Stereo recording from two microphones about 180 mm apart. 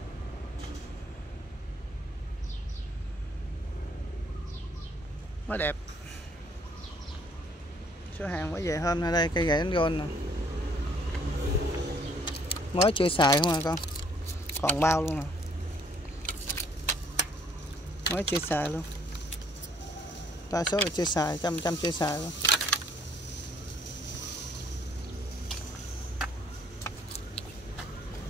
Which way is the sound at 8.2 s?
10° left (ahead or behind).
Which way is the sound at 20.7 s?
5° left (ahead or behind).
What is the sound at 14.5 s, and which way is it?
Speech, 15° left (ahead or behind).